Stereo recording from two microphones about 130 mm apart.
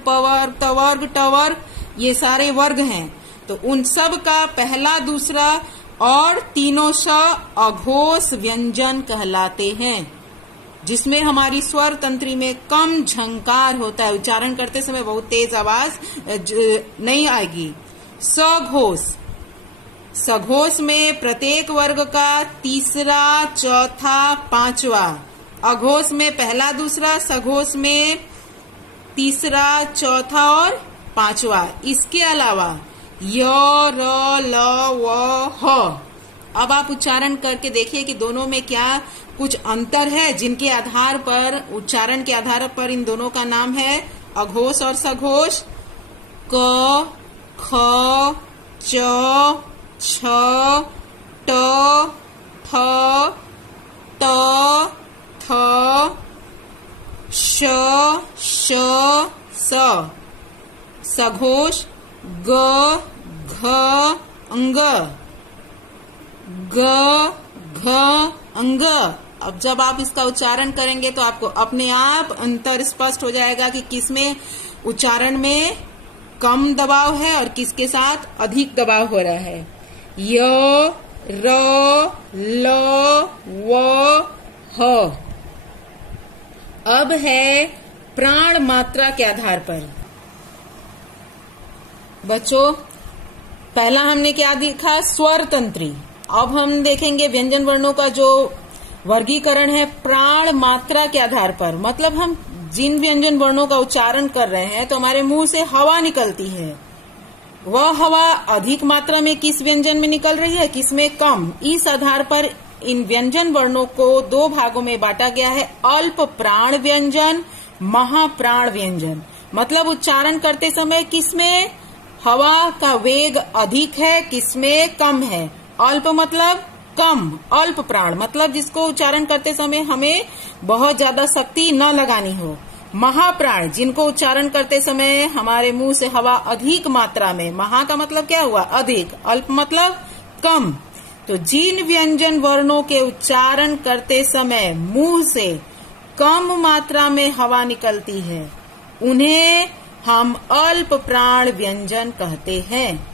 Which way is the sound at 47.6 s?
65° left (ahead or behind).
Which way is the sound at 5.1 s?
90° left.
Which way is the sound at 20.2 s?
70° left (ahead or behind).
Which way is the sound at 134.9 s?
70° left (ahead or behind).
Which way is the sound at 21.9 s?
75° left (ahead or behind).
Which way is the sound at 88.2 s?
65° left (ahead or behind).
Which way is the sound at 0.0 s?
80° left.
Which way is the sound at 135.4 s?
60° left (ahead or behind).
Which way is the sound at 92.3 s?
50° left (ahead or behind).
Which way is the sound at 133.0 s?
80° left.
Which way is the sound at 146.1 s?
70° left (ahead or behind).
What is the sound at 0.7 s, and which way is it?
A woman's voice, 70° left (ahead or behind).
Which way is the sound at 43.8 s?
65° left (ahead or behind).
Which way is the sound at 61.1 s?
65° left (ahead or behind).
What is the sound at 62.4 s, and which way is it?
Speech, 70° left (ahead or behind).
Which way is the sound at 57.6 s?
70° left (ahead or behind).